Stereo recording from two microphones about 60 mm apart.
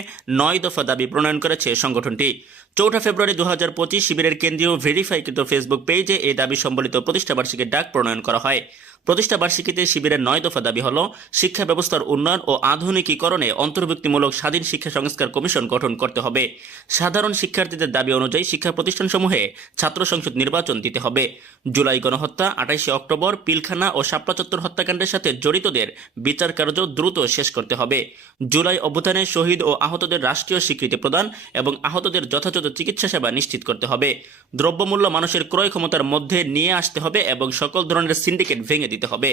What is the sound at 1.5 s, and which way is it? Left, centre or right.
A man's voice, right.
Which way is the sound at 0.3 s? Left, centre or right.
Right.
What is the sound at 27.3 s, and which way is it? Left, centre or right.
Speech, right.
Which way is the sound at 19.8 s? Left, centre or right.
Right.